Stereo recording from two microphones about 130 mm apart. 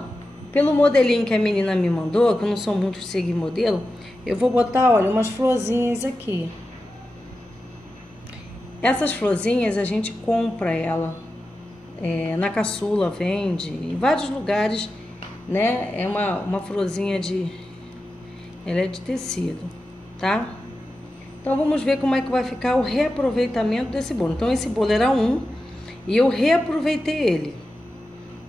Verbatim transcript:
Pelo modelinho que a menina me mandou, que eu não sou muito de seguir modelo, eu vou botar, olha, umas florzinhas aqui. Essas florzinhas a gente compra ela. É, na Caçula vende, em vários lugares, né? É uma, uma florzinha de... Ela é de tecido, tá? Então vamos ver como é que vai ficar o reaproveitamento desse bolo. Então esse bolo era um e eu reaproveitei ele.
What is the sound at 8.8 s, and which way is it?
A woman's voice, 10° left (ahead or behind).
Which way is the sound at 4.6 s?
15° right (ahead or behind).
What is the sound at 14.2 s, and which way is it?
Speech, 5° left (ahead or behind).